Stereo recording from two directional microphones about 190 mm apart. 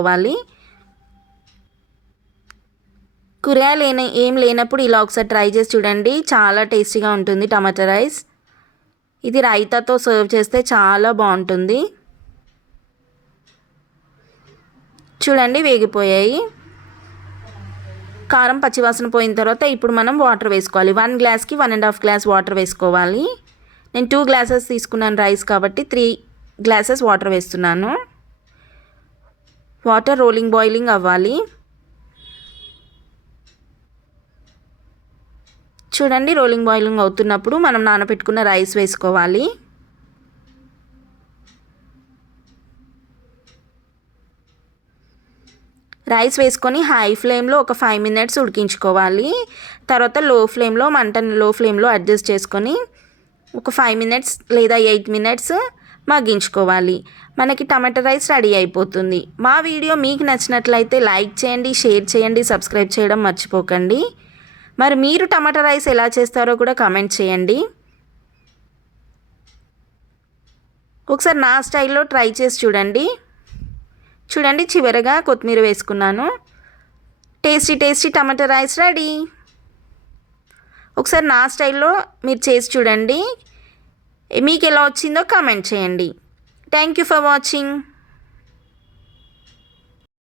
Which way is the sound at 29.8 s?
15° right (ahead or behind).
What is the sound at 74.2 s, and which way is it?
Speech, 15° right (ahead or behind).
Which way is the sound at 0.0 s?
20° right (ahead or behind).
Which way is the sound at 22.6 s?
20° right (ahead or behind).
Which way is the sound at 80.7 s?
20° right (ahead or behind).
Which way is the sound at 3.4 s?
20° right (ahead or behind).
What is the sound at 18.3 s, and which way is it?
A woman's voice, 20° right (ahead or behind).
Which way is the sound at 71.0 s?
20° right (ahead or behind).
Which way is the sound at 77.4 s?
20° right (ahead or behind).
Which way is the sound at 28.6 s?
20° right (ahead or behind).